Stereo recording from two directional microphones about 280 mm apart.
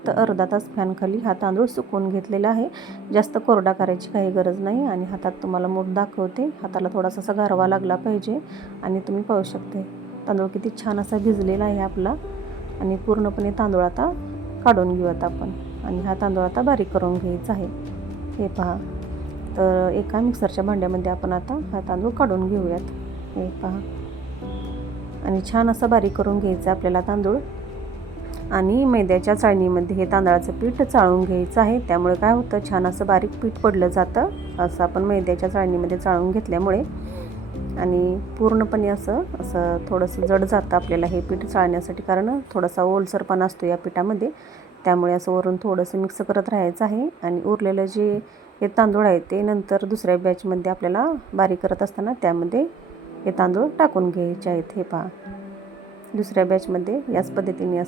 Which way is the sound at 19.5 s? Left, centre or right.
Centre.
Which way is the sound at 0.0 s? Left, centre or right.
Centre.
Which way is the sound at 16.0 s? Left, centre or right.
Centre.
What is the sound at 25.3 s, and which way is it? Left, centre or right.
A woman's voice, centre.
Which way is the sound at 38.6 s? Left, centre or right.
Centre.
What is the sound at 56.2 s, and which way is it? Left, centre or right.
A woman's voice, centre.